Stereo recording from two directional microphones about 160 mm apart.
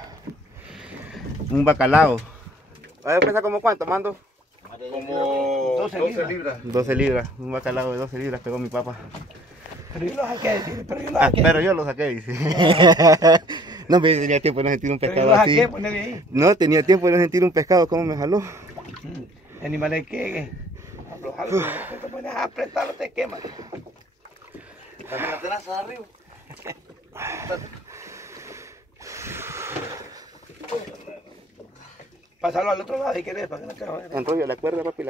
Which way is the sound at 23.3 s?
25° right (ahead or behind).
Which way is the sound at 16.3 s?
25° right (ahead or behind).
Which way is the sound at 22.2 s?
5° left (ahead or behind).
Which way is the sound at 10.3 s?
25° right (ahead or behind).